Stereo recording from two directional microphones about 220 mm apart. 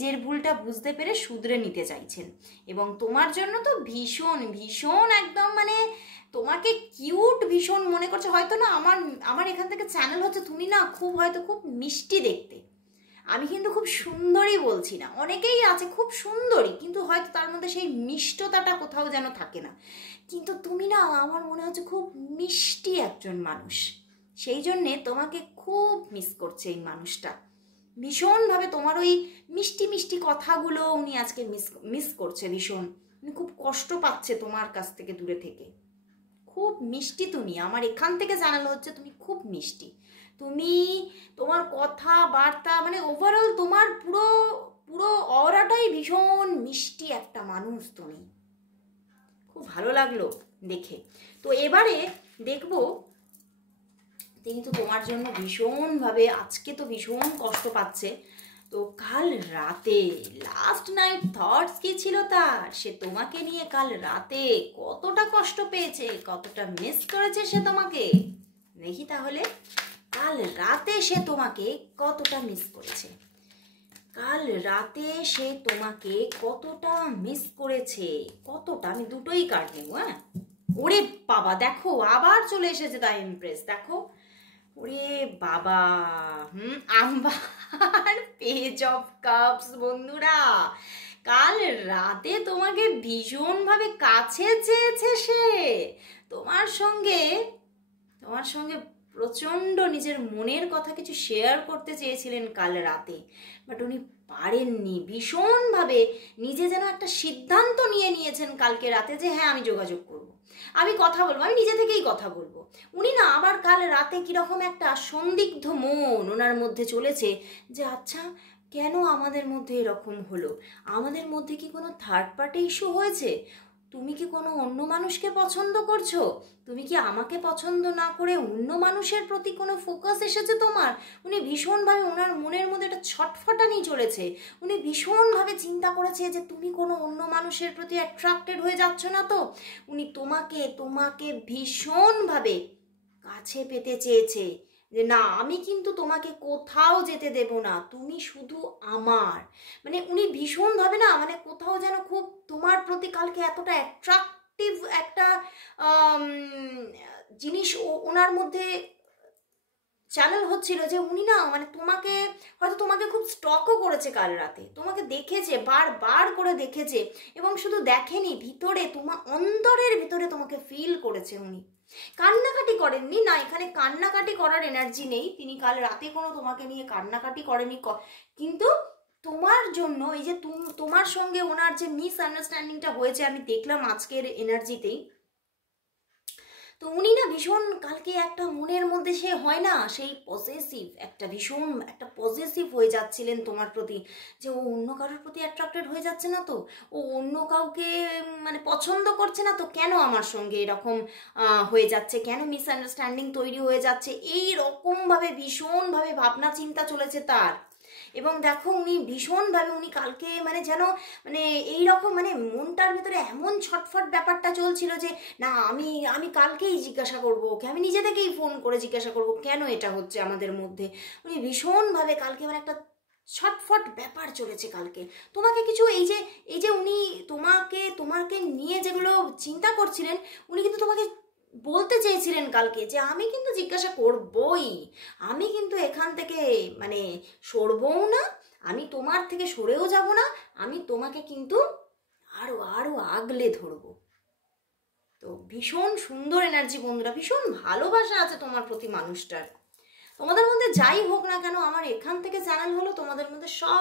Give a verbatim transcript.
নিজের ভুলটা বুঝতে পেরে শুধরে নিতে চাইছেন এবং তোমার জন্য তো ভীষণ ভীষণ একদম মানে তোমাকে কিউট ভীষণ মনে করছে। হয়তো না আমার আমার এখান থেকে চ্যানেল হচ্ছে তুমি না খুব হয়তো খুব মিষ্টি দেখতে, আমি কিন্তু খুব সুন্দরী বলছি না, অনেকেই আছে খুব সুন্দরী কিন্তু হয়তো তার মধ্যে সেই মিষ্টতাটা কোথাও যেন থাকে না, কিন্তু তুমি না আমার মনে হচ্ছে খুব মিষ্টি একজন মানুষ, সেই জন্যে তোমাকে খুব মিস করছে এই মানুষটা ভীষণভাবে। তোমার ওই মিষ্টি মিষ্টি কথাগুলো উনি আজকে মিস মিস করছে ভীষণ, উনি খুব কষ্ট পাচ্ছে তোমার কাছ থেকে দূরে থেকে। খুব মিষ্টি তুমি, আমার এখান থেকে জানালো হচ্ছে তুমি খুব মিষ্টি, তুমি তোমার কথাবার্তা মানে ওভারঅল তোমার পুরো পুরো অরাটাই ভীষণ মিষ্টি একটা মানুষ, তুমি খুব ভালো লাগলো দেখে। তো এবারে দেখবো তিনি তো তোমার জন্য ভীষণভাবে আজকে তো ভীষণ কষ্ট পাচ্ছে। তো কাল রাতে লাস্ট নাইট থটস কি ছিল তার, সে তোমাকে নিয়ে কাল রাতে কতটা কষ্ট পেয়েছে, কতটা মিস করেছে সে তোমাকে। দেখি তাহলে কাল রাতে সে তোমাকে কতটা মিস করেছে, কাল রাতে সে তোমাকে কতটা মিস করেছে, কতটা। আমি দুটোই কার্ড নেব। হ্যাঁ, ওরে বাবা দেখো আবার চলে এসেছে দ্য এমপ্রেস, দেখো ওরে বাবা, হুম আবার পেজ অফ কাপস। বন্ধুরা কাল রাতে তোমাকে ভীষণভাবে কাছে চেয়েছে সে, তোমার সঙ্গে তোমার সঙ্গে প্রচণ্ড নিজের মনের কথা কিছু শেয়ার করতে চেয়েছিলেন কাল রাতে, বাট উনি পারেননি। ভীষণভাবে নিজে যেন একটা সিদ্ধান্ত নিয়ে নিয়েছেন কালকে রাতে যে হ্যাঁ আমি যোগাযোগ করব, আমি কথা বলবো, আমি নিজে থেকেই কথা বলবো। উনি না আবার কাল রাতে কিরকম একটা সন্দিগ্ধ মন ওনার মধ্যে চলেছে যে আচ্ছা কেন আমাদের মধ্যে এরকম হলো, আমাদের মধ্যে কি কোনো থার্ড পার্টি ইস্যু হয়েছে, তুমি কি কোনো অন্য মানুষকে পছন্দ করছো, তুমি কি আমাকে পছন্দ না করে অন্য মানুষের প্রতি কোনো ফোকাস এসেছে তোমার। উনি ভীষণভাবে ওনার মনের মধ্যে একটা ছটফটানি চলেছে, উনি ভীষণভাবে চিন্তা করেছে যে তুমি কোনো অন্য মানুষের প্রতি অ্যাট্রাক্টেড হয়ে যাচ্ছ না তো। উনি তোমাকে তোমাকে ভীষণভাবে কাছে পেতে চেয়েছে যে না আমি কিন্তু তোমাকে কোথাও যেতে দেব না, তুমি শুধু আমার। মানে উনি ভীষণভাবে না মানে কোথাও যেন খুব তোমার প্রতি কালকে এতটা অ্যাট্রাকটিভ একটা জিনিস ওনার মধ্যে চ্যানেল হচ্ছিল যে উনি না মানে তোমাকে হয়তো তোমাকে খুব স্টকও করেছে কাল রাতে, তোমাকে দেখেছে বারবার করে দেখেছে এবং শুধু দেখেনি ভিতরে তোমার অন্তরের ভিতরে তোমাকে ফিল করেছে। উনি কান্নাকাটি করেননি না, এখানে কান্নাকাটি করার এনার্জি নেই, তিনি কাল রাতে কোনো তোমাকে নিয়ে কান্নাকাটি করেনি, কিন্তু তোমার জন্য এই যে তোমার সঙ্গে ওনার যে মিস আন্ডারস্ট্যান্ডিংটা হয়েছে আমি দেখলাম আজকের এনার্জিতেই। তো উনি না ভীষণ কালকে একটা মনের মধ্যে সে হয় না সেই পজেসিভ একটা ভীষণ একটা পজেসিভ হয়ে যাচ্ছিলেন তোমার প্রতি যে ও অন্য কারোর প্রতি অ্যাট্রাক্টেড হয়ে যাচ্ছে না তো, ও অন্য কাউকে মানে পছন্দ করছে না তো, কেন আমার সঙ্গে এরকম হয়ে যাচ্ছে, কেন মিসআন্ডারস্ট্যান্ডিং তৈরি হয়ে যাচ্ছে, এই রকমভাবে ভীষণভাবে ভাবনা চিন্তা চলেছে তার। এবং দেখো উনি ভীষণভাবে উনি কালকে মানে যেন মানে এইরকম মানে মনটার ভিতরে এমন ছটফট ব্যাপারটা চলছিল যে না আমি আমি কালকেই জিজ্ঞাসা করবো ওকে, আমি নিজে থেকেই ফোন করে জিজ্ঞাসা করবো কেন এটা হচ্ছে আমাদের মধ্যে। উনি ভীষণভাবে কালকে মানে একটা ছটফট ব্যাপার চলেছে কালকে তোমাকে কিছু এই যে এই যে উনি তোমাকে তোমাকে নিয়ে যেগুলো চিন্তা করছিলেন উনি কিন্তু তোমাকে বলতে চেয়েছিলেন কালকে যে আমি কিন্তু জিজ্ঞাসা করবই, আমি কিন্তু এখান থেকে মানে সরবও না, আমি তোমার থেকে সরেও যাব না, আমি তোমাকে কিন্তু আরো আরো আগলে ধরবো। তো ভীষণ সুন্দর এনার্জি বন্ধুরা, ভীষণ ভালোবাসা আছে তোমার প্রতি মানুষটার। তোমাদের মধ্যে যাই হোক না কেন আমার এখান থেকে চ্যানেল হলো তোমাদের মধ্যে সব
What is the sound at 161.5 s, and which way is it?
A woman's voice, 45° left (ahead or behind).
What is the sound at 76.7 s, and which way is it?
Speech, 50° left (ahead or behind).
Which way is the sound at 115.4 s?
45° left (ahead or behind).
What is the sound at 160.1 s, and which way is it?
A woman's voice, 45° left (ahead or behind).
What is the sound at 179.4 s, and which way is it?
A woman's voice, 40° left (ahead or behind).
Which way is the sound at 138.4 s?
45° left (ahead or behind).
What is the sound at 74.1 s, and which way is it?
Speech, 45° left (ahead or behind).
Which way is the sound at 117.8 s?
40° left (ahead or behind).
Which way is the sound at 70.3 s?
45° left (ahead or behind).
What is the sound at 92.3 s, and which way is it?
A woman's voice, 45° left (ahead or behind).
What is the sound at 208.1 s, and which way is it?
Speech, 45° left (ahead or behind).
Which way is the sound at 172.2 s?
45° left (ahead or behind).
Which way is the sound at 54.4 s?
40° left (ahead or behind).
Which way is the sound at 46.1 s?
40° left (ahead or behind).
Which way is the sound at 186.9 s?
45° left (ahead or behind).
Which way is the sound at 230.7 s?
40° left (ahead or behind).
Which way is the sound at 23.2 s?
40° left (ahead or behind).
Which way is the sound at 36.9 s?
45° left (ahead or behind).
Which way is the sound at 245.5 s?
45° left (ahead or behind).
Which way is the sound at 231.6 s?
45° left (ahead or behind).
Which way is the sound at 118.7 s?
45° left (ahead or behind).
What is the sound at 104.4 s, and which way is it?
A woman's voice, 45° left (ahead or behind).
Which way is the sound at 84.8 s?
50° left (ahead or behind).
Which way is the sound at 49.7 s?
50° left (ahead or behind).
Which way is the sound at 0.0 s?
45° left (ahead or behind).